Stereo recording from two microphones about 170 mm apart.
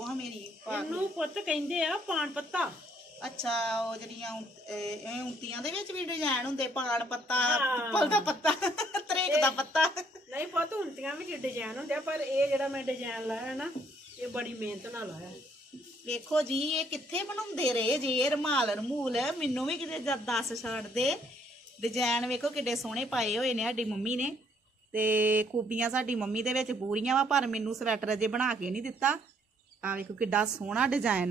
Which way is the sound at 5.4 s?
35° right (ahead or behind).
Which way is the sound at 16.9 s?
5° left (ahead or behind).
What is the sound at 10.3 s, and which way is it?
Speech, 10° right (ahead or behind).